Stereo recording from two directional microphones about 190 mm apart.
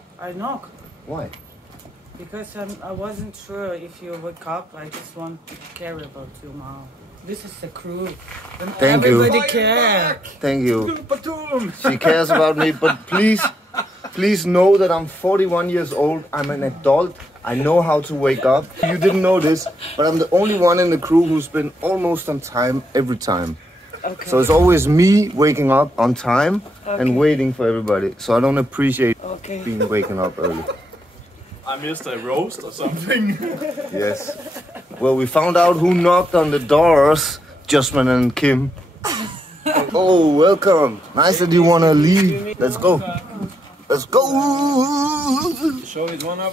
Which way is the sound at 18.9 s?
10° right (ahead or behind).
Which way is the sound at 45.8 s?
45° right (ahead or behind).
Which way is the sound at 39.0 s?
20° right (ahead or behind).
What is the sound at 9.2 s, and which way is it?
Speech, 65° right (ahead or behind).